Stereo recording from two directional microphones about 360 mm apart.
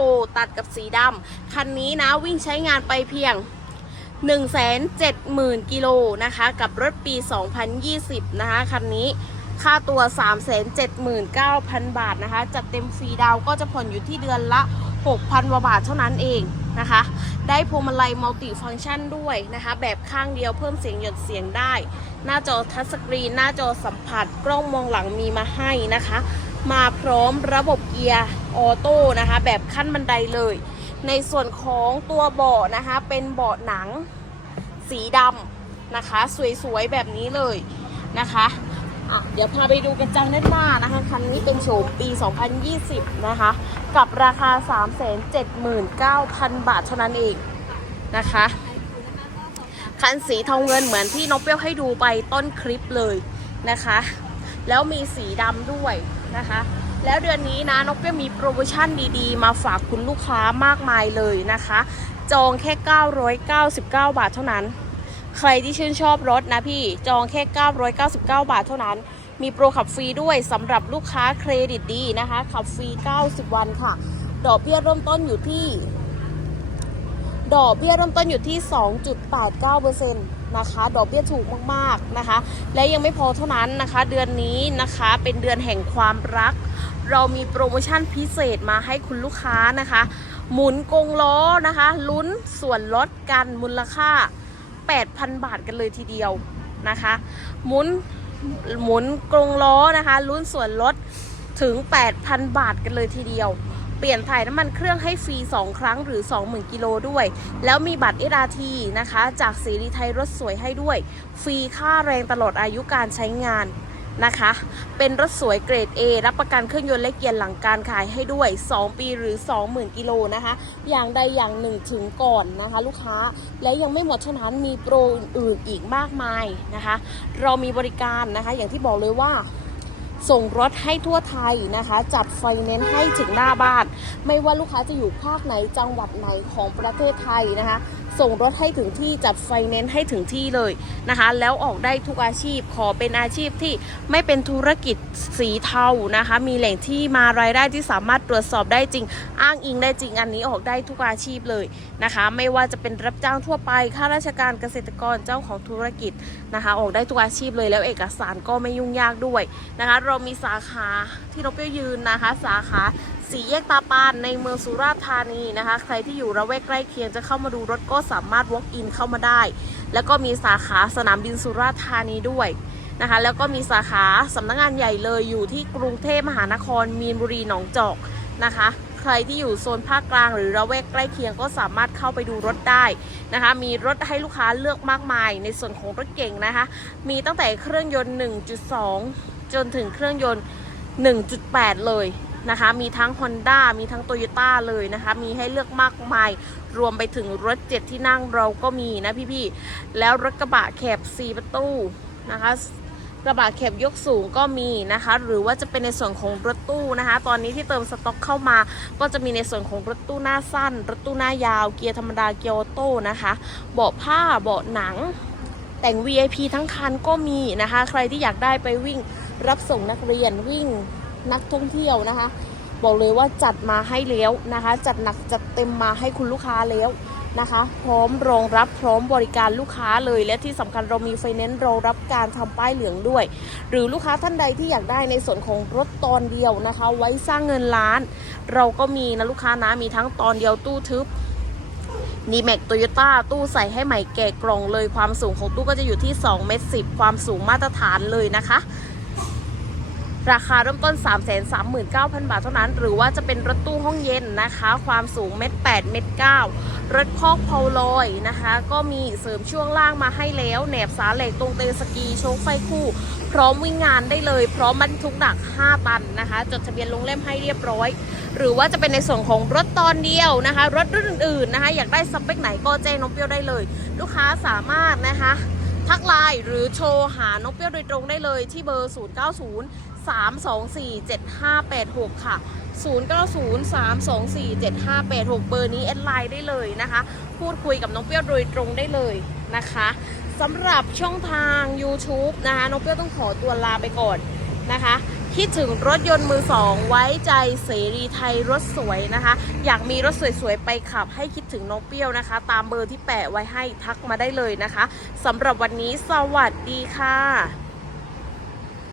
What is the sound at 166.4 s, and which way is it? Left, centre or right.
A woman's voice, centre.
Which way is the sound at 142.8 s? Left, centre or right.
Centre.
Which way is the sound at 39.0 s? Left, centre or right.
Centre.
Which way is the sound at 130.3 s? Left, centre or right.
Centre.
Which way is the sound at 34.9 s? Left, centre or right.
Centre.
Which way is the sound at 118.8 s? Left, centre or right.
Centre.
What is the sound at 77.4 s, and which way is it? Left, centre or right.
A woman's voice, centre.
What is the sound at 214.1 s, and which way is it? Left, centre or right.
A woman's voice, centre.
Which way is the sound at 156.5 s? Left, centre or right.
Centre.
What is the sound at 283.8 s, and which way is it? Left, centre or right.
Speech, centre.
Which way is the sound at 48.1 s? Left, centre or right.
Centre.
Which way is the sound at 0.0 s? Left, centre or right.
Centre.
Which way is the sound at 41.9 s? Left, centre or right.
Centre.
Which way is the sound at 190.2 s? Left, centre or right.
Centre.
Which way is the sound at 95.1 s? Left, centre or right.
Centre.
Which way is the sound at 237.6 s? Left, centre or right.
Centre.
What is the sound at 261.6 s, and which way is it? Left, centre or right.
A woman's voice, centre.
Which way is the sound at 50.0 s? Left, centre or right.
Centre.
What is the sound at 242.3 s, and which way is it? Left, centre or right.
Speech, centre.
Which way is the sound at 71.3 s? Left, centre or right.
Centre.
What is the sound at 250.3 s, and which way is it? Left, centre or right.
Speech, centre.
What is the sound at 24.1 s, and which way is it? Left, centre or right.
A woman's voice, centre.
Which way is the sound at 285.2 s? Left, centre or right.
Centre.